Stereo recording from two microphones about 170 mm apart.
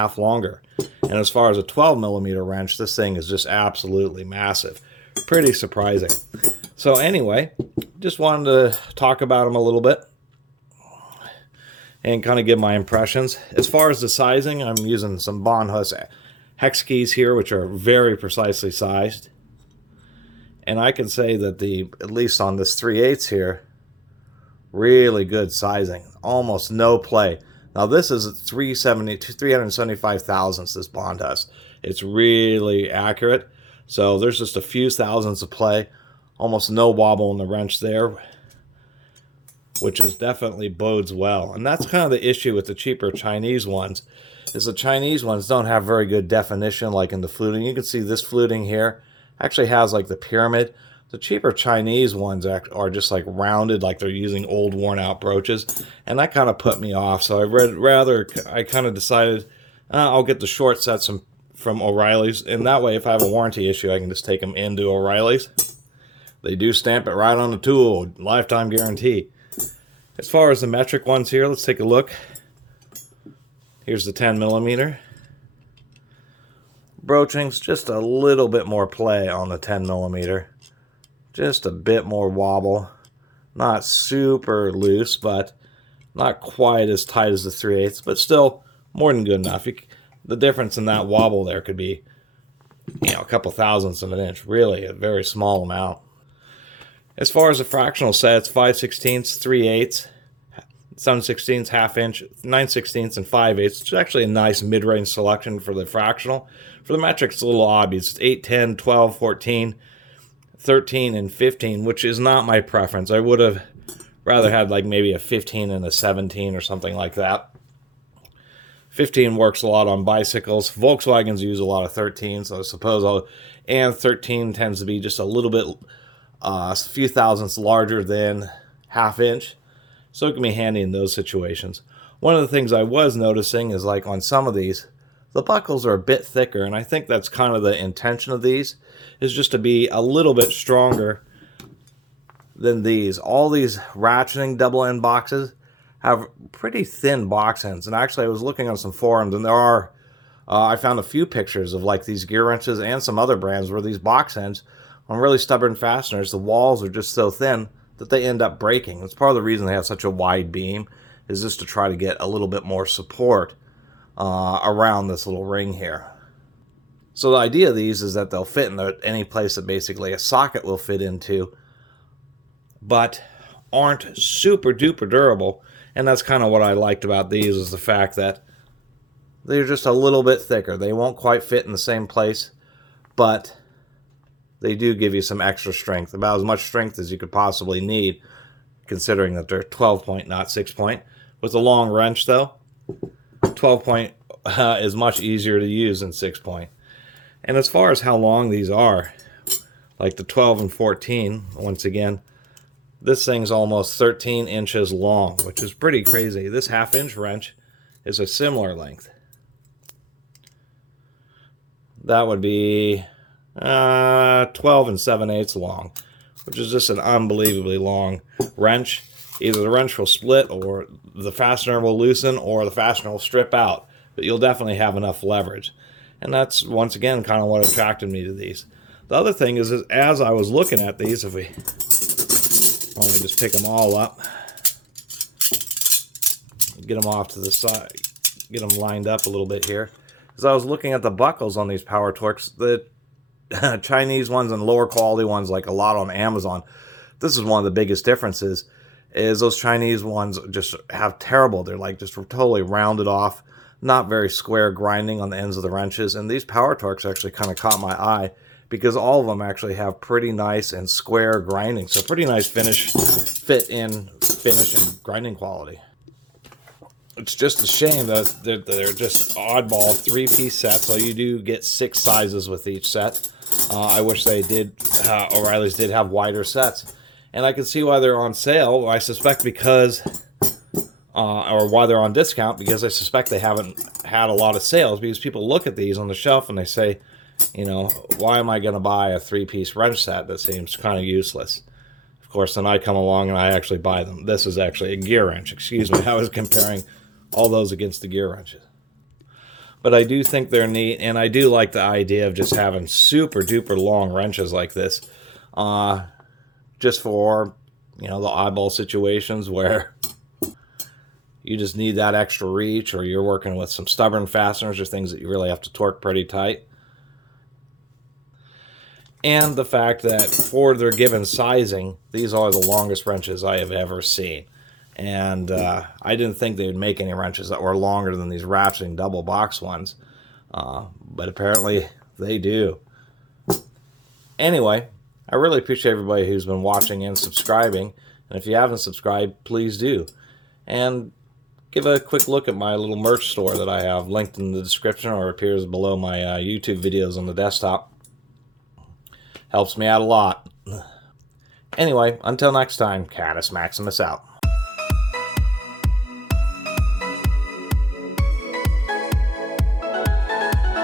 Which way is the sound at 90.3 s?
40° right (ahead or behind).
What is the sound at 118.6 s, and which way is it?
Speech, 45° right (ahead or behind).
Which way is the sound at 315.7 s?
30° right (ahead or behind).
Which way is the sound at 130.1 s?
40° right (ahead or behind).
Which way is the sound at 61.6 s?
45° right (ahead or behind).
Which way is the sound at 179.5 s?
20° right (ahead or behind).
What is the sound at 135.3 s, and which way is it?
Speech, 20° right (ahead or behind).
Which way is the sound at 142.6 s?
20° right (ahead or behind).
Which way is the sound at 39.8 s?
40° right (ahead or behind).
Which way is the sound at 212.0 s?
30° right (ahead or behind).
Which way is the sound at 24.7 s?
20° right (ahead or behind).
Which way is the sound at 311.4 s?
35° right (ahead or behind).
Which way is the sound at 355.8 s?
Centre (ahead or behind).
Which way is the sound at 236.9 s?
45° right (ahead or behind).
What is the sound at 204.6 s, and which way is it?
Speech, 50° right (ahead or behind).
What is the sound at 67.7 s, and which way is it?
Speech, 30° right (ahead or behind).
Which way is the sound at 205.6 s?
65° right (ahead or behind).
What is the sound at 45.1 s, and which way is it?
Speech, 30° right (ahead or behind).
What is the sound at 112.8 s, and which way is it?
Speech, 55° right (ahead or behind).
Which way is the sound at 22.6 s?
15° right (ahead or behind).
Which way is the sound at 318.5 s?
40° right (ahead or behind).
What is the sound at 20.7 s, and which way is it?
Speech, 40° right (ahead or behind).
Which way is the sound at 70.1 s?
60° right (ahead or behind).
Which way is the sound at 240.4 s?
15° right (ahead or behind).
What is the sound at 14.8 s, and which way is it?
Speech, 25° right (ahead or behind).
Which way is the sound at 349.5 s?
30° right (ahead or behind).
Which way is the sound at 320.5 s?
45° right (ahead or behind).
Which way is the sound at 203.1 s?
40° right (ahead or behind).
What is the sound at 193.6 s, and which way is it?
Speech, 60° right (ahead or behind).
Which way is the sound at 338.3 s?
30° right (ahead or behind).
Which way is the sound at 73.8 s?
50° right (ahead or behind).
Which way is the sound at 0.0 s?
40° right (ahead or behind).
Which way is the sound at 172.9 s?
45° right (ahead or behind).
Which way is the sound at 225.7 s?
40° right (ahead or behind).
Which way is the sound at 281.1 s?
45° right (ahead or behind).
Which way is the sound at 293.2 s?
40° right (ahead or behind).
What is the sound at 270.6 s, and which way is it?
Speech, 40° right (ahead or behind).